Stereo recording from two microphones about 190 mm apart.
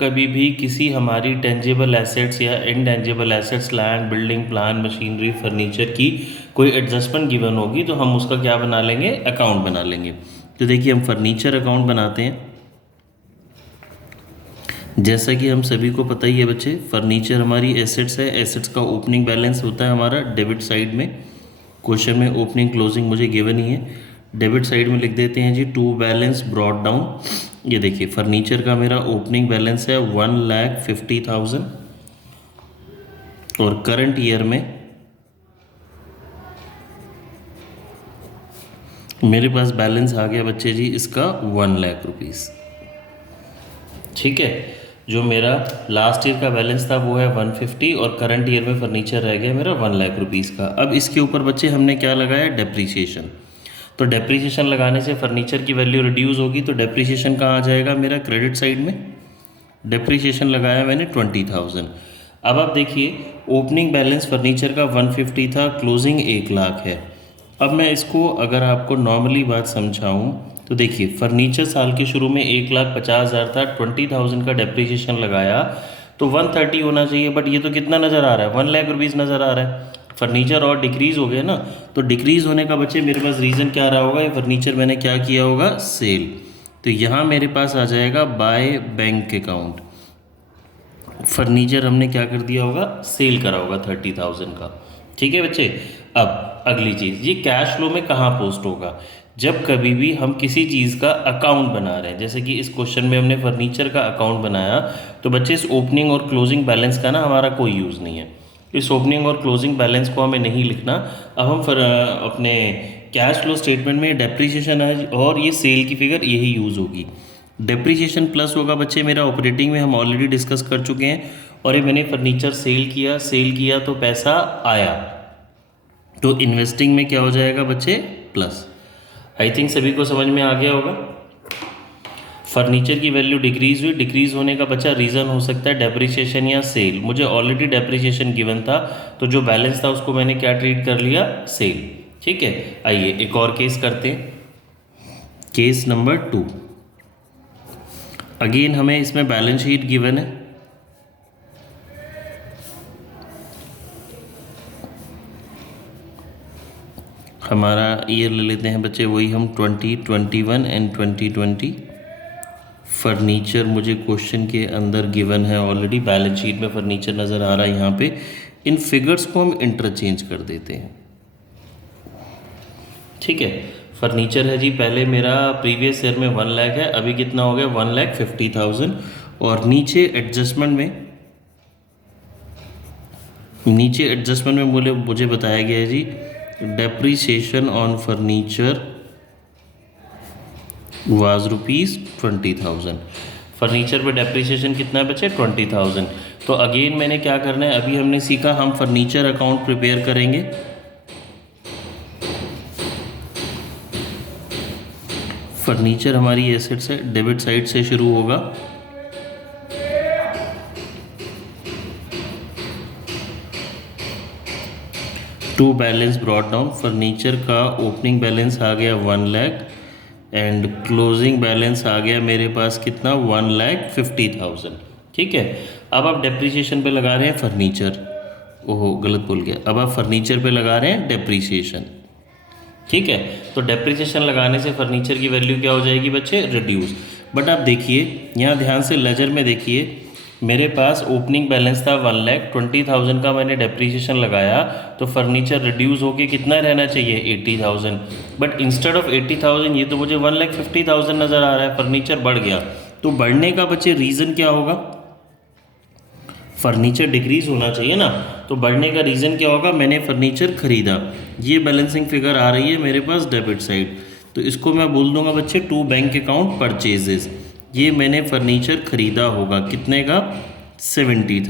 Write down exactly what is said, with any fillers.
कभी भी किसी हमारी टेंजिबल एसेट्स या intangible assets, land, building, plan, machinery, furniture की कोई एडजस्टमेंट गिवन होगी तो हम उसका क्या बना लेंगे, अकाउंट बना लेंगे। तो देखिए हम फर्नीचर अकाउंट बनाते हैं। जैसा कि हम सभी को पता ही है बच्चे, फर्नीचर हमारी एसेट्स है। एसेट्स का ओपनिंग बैलेंस होता है हमारा डेबिट साइड में। क्वेश्चन में ओपनिंग क्लोजिंग मुझे गिवन ही है। डेबिट साइड में लिख देते हैं जी टू बैलेंस ब्रॉट डाउन। ये देखिए फर्नीचर का मेरा ओपनिंग बैलेंस है वन लाख फिफ्टी थाउजेंड और करंट ईयर में मेरे पास बैलेंस आ गया बच्चे जी इसका वन लाख रुपीस। ठीक है, जो मेरा लास्ट ईयर का बैलेंस था वो है वन फिफ्टी और करंट ईयर में फर्नीचर रह गया मेरा वन लाख रुपीस का। अब इसके ऊपर बच्चे हमने क्या लगाया, डेप्रीशिएशन। तो डेप्रीशिएशन लगाने से फर्नीचर की वैल्यू रिड्यूस होगी, तो डेप्रीशिएशन कहाँ आ जाएगा मेरा, क्रेडिट साइड में। डेप्रीशिएशन लगाया मैंने ट्वेंटी थाउजेंड। अब आप देखिए ओपनिंग बैलेंस फर्नीचर का वन फिफ्टी था, क्लोजिंग एक लाख है। अब मैं इसको अगर आपको नॉर्मली बात समझाऊं तो देखिए फर्नीचर साल के शुरू में एक लाख पचास हज़ार था, ट्वेंटी थाउजेंड का डेप्रीशिएशन लगाया तो वन थर्टी होना चाहिए, बट ये तो कितना नज़र आ रहा है, वन लाख रुपीज़ नज़र आ रहा है। फर्नीचर और डिक्रीज़ हो गया ना, तो डिक्रीज़ होने का बच्चे मेरे पास रीज़न क्या रहा होगा, ये फर्नीचर मैंने क्या किया होगा, सेल। तो यहाँ मेरे पास आ जाएगा बाय बैंक अकाउंट। फर्नीचर हमने क्या कर दिया होगा, सेल करा होगा थर्टी थाउजेंड का। ठीक है बच्चे, अब अगली चीज़, ये कैश फ्लो में कहाँ पोस्ट होगा, जब कभी भी हम किसी चीज़ का अकाउंट बना रहे हैं। जैसे कि इस क्वेश्चन में हमने फर्नीचर का अकाउंट बनाया, तो बच्चे इस ओपनिंग और क्लोजिंग बैलेंस का ना हमारा कोई यूज़ नहीं है। इस ओपनिंग और क्लोजिंग बैलेंस को हमें नहीं लिखना। अब हम फर, अपने कैश फ्लो स्टेटमेंट में डेप्रीशिएशन है और ये सेल की फिगर यही यूज़ होगी। डेप्रीशिएशन प्लस होगा बच्चे मेरा ऑपरेटिंग में, हम ऑलरेडी डिस्कस कर चुके हैं। और ये मैंने फर्नीचर सेल किया, सेल किया तो पैसा आया, तो इन्वेस्टिंग में क्या हो जाएगा बच्चे, प्लस। आई थिंक सभी को समझ में आ गया होगा। फर्नीचर की वैल्यू डिक्रीज़ हुई, डिक्रीज़ होने का बच्चा रीज़न हो सकता है डेप्रीशिएशन या सेल। मुझे ऑलरेडी डेप्रीशिएशन गिवन था, तो जो बैलेंस था उसको मैंने क्या ट्रीट कर लिया, सेल। ठीक है, आइए एक और केस करते हैं, केस नंबर टू। अगेन हमें इसमें बैलेंस शीट गिवन है। हमारा ईयर ले लेते हैं बच्चे वही हम twenty twenty one and twenty twenty. Furniture मुझे क्वेश्चन के अंदर गिवन है ऑलरेडी, बैलेंस शीट में फर्नीचर नज़र आ रहा है यहाँ पे। इन फिगर्स को हम इंटरचेंज कर देते हैं। ठीक है, फर्नीचर है जी पहले मेरा प्रीवियस ईयर में वन लाख है, अभी कितना हो गया, वन लाख फिफ्टी थाउजेंड। और नीचे एडजस्टमेंट में नीचे एडजस्टमेंट में मुझे मुझे बताया गया है जी depreciation on furniture was rupees twenty thousand. Furniture पे डेप्रीशिएशन कितना बचे, ट्वेंटी थाउजेंड। तो अगेन मैंने क्या करना है, अभी हमने सीखा हम फर्नीचर अकाउंट प्रिपेयर करेंगे। फर्नीचर हमारी एसेट्स है, डेबिट साइड से शुरू होगा। To balance brought down, furniture का ओपनिंग बैलेंस आ गया one lakh and closing balance आ गया मेरे पास कितना, वन लाख फिफ्टी थाउजेंड। ठीक है, अब आप डेप्रीशिएशन पे लगा रहे हैं फर्नीचर, ओहो गलत बोल गया, अब आप फर्नीचर पे लगा रहे हैं डेप्रीशिएशन। ठीक है, तो डेप्रीशिएशन लगाने से फर्नीचर की वैल्यू क्या हो जाएगी बच्चे, रिड्यूस। बट आप देखिए यहाँ ध्यान से लेजर में देखिए, मेरे पास ओपनिंग बैलेंस था वन लाख, ट्वेंटी थाउजेंड का मैंने डेप्रीशिएशन लगाया, तो फर्नीचर रिड्यूस होके कितना रहना चाहिए, eighty thousand. But instead of eighty thousand ये तो मुझे वन लाख फिफ्टी थाउजेंड नज़र आ रहा है, फर्नीचर बढ़ गया। तो बढ़ने का बच्चे रीज़न क्या होगा, फर्नीचर डिक्रीज होना चाहिए ना, तो बढ़ने का रीज़न क्या होगा, मैंने फर्नीचर खरीदा। ये बैलेंसिंग फिगर आ रही है मेरे पास डेबिट साइड, तो इसको मैं बोल दूंगा बच्चे टू बैंक अकाउंट परचेजेस। ये मैंने फर्नीचर खरीदा होगा कितने का, सेवेंटी था।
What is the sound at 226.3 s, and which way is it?
A man's voice, 25° left (ahead or behind).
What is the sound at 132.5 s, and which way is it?
A man's voice, 30° left (ahead or behind).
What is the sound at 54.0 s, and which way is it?
A man's voice, 45° left (ahead or behind).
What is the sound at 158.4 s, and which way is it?
A man's voice, 55° left (ahead or behind).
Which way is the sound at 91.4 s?
60° left (ahead or behind).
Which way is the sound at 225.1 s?
25° left (ahead or behind).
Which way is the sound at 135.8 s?
25° left (ahead or behind).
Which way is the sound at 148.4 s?
55° left (ahead or behind).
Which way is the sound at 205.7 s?
55° left (ahead or behind).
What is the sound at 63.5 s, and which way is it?
Speech, 45° left (ahead or behind).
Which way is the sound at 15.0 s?
60° left (ahead or behind).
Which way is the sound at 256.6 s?
45° left (ahead or behind).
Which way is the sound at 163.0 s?
55° left (ahead or behind).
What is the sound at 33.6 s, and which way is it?
Speech, 50° left (ahead or behind).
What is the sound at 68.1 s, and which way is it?
A man's voice, 45° left (ahead or behind).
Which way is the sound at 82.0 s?
60° left (ahead or behind).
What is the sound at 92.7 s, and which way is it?
A man's voice, 30° left (ahead or behind).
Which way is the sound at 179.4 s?
55° left (ahead or behind).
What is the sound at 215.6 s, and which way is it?
Speech, 50° left (ahead or behind).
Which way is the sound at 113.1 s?
35° left (ahead or behind).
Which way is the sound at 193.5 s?
20° left (ahead or behind).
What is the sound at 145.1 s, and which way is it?
Speech, 55° left (ahead or behind).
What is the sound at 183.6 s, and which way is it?
A man's voice, 55° left (ahead or behind).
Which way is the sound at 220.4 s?
55° left (ahead or behind).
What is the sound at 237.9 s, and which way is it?
A man's voice, 45° left (ahead or behind).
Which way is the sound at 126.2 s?
55° left (ahead or behind).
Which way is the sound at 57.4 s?
55° left (ahead or behind).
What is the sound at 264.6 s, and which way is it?
Speech, 60° left (ahead or behind).